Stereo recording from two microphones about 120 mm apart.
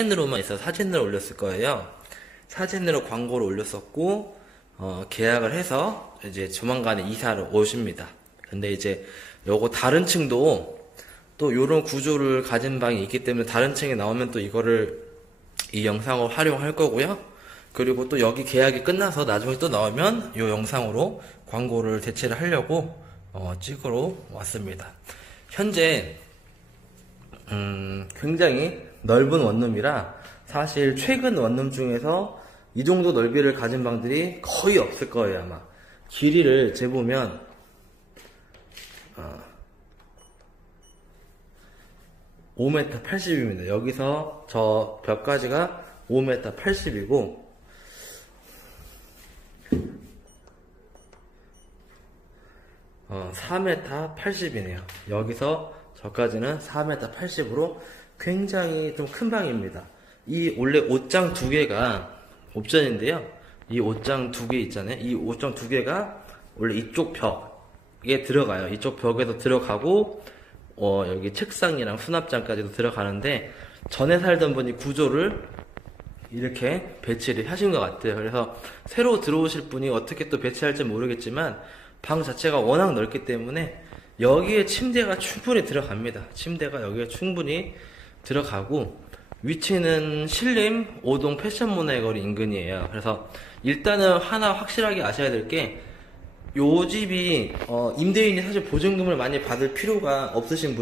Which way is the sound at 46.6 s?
20° right (ahead or behind).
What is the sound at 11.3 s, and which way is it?
Speech, 25° left (ahead or behind).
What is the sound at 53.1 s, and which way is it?
Speech, 15° right (ahead or behind).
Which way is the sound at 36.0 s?
55° right (ahead or behind).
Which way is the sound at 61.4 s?
Centre (ahead or behind).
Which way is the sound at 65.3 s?
15° left (ahead or behind).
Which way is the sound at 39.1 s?
20° right (ahead or behind).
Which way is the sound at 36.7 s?
25° right (ahead or behind).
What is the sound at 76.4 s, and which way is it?
Speech, 10° left (ahead or behind).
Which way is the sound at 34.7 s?
15° right (ahead or behind).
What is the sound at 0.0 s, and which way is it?
A man's voice, centre (ahead or behind).